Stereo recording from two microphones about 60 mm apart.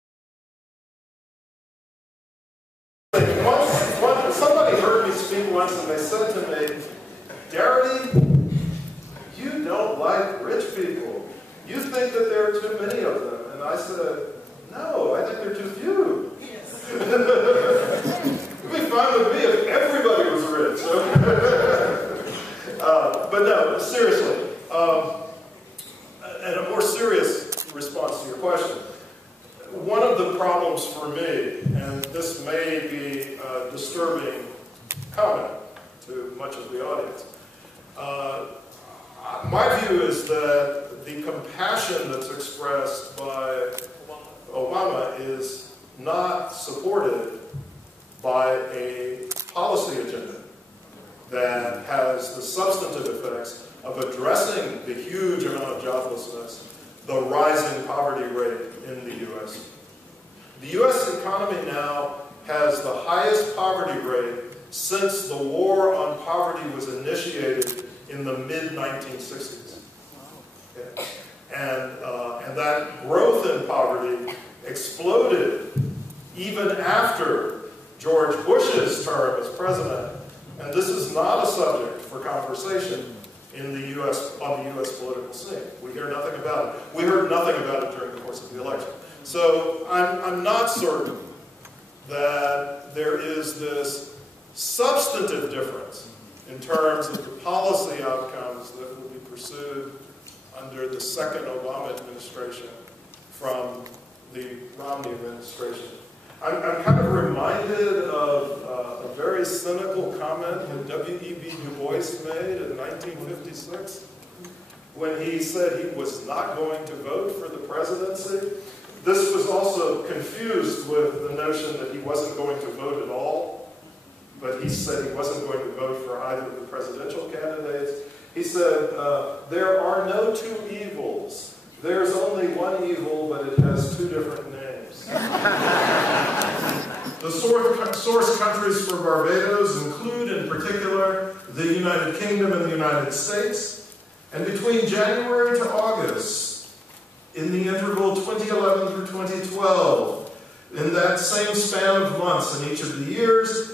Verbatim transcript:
Once, once, somebody heard me speak once and they said to me, Darity, you don't like rich people. You think that there are too many of them. And I said, no, I think there are too few. Yes. It would be fine with me if everybody was rich. uh, but no, seriously. Um, and a more serious response to your question. One of the problems for me, and this may be a disturbing comment to much of the audience, uh, my view is that the compassion that's expressed by Obama is not supported by a policy agenda that has the substantive effects of addressing the huge amount of joblessness, the rising poverty rate in the U S. The U S economy now has the highest poverty rate since the war on poverty was initiated in the mid nineteen sixties. Okay. And, uh, and that growth in poverty exploded even after George Bush's term as president. And this is not a subject for conversation in the U S, on the U S political scene. We hear nothing about it. We heard nothing about it during the course of the election. So I'm, I'm not certain that there is this substantive difference in terms of the policy outcomes that will be pursued under the second Obama administration from the Romney administration. I'm, I'm kind of reminded of uh, a very cynical comment that W E B Du Bois made in nineteen fifty-six when he said he was not going to vote for the presidency. This was also confused with the notion that he wasn't going to vote at all, but he said he wasn't going to vote for either of the presidential candidates. He said, uh, there are no two evils. There's only one evil, but it has two different names. The source countries for Barbados include, in particular, the United Kingdom and the United States. And between January to August, in the interval twenty eleven through twenty twelve, in that same span of months in each of the years,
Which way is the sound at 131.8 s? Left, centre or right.
Centre.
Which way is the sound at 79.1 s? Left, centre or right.
Centre.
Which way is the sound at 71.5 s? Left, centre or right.
Centre.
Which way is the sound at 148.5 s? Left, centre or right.
Centre.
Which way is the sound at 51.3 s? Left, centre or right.
Centre.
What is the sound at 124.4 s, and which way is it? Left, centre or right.
A man's voice, centre.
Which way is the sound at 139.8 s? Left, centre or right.
Centre.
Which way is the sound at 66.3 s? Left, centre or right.
Centre.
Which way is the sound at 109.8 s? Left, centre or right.
Centre.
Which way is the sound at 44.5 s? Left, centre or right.
Centre.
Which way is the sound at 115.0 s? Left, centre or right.
Centre.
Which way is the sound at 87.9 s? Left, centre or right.
Centre.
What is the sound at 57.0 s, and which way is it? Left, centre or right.
A man's voice, centre.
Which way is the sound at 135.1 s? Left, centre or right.
Left.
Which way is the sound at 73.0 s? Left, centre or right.
Centre.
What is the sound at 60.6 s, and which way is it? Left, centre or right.
A man's voice, centre.